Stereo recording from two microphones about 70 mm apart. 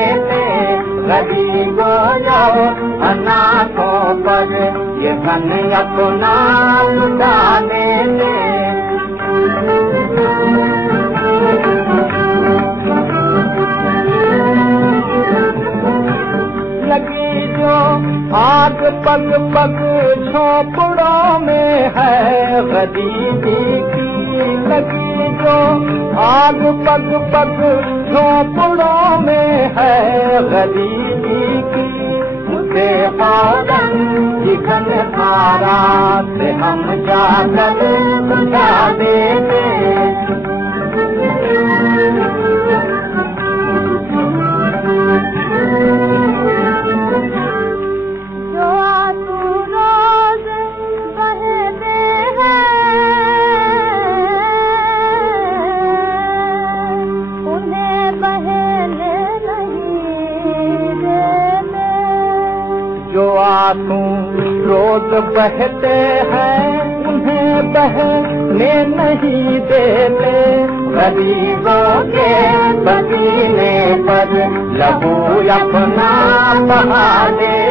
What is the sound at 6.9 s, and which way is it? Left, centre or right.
Music, right.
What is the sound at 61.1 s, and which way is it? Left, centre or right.
Music, right.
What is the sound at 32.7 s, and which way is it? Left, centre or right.
Music, right.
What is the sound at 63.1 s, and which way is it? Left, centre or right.
Music, right.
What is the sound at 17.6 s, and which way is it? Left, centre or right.
Music, right.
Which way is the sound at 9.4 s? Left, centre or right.
Right.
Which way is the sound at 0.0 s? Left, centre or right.
Right.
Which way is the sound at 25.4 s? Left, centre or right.
Right.